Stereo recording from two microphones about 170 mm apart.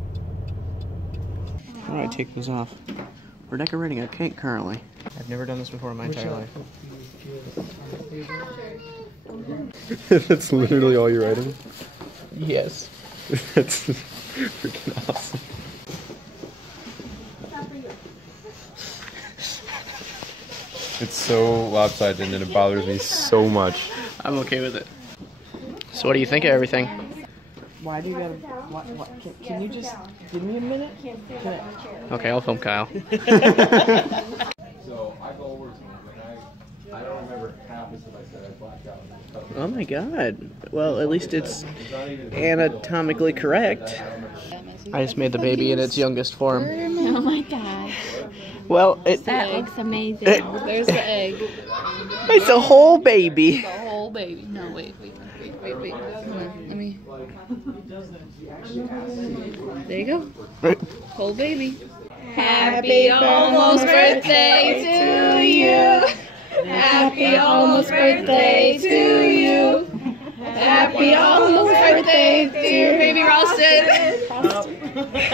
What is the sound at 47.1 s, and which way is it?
A woman's voice, 30° left (ahead or behind).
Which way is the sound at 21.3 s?
Centre (ahead or behind).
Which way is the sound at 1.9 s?
50° right (ahead or behind).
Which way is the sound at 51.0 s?
50° right (ahead or behind).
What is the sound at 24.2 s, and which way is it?
Speech, 5° right (ahead or behind).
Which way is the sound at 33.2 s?
25° right (ahead or behind).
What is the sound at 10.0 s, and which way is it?
Speech, 15° right (ahead or behind).